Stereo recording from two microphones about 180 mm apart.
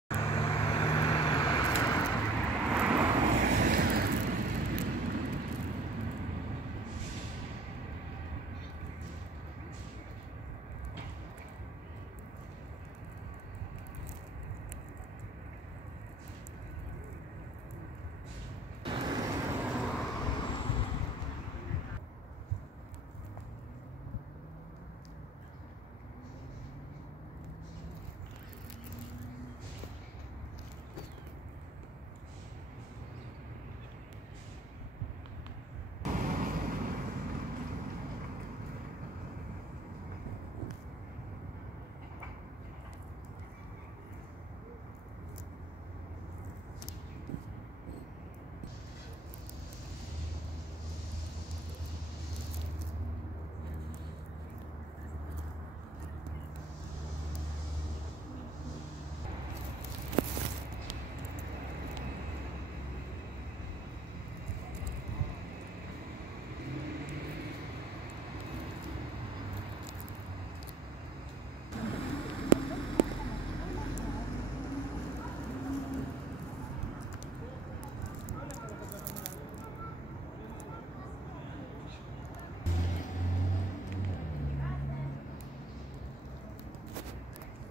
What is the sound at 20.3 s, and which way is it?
Vehicle, 25° left (ahead or behind).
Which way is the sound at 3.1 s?
40° right (ahead or behind).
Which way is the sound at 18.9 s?
25° right (ahead or behind).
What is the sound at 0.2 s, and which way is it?
Vehicle, 30° left (ahead or behind).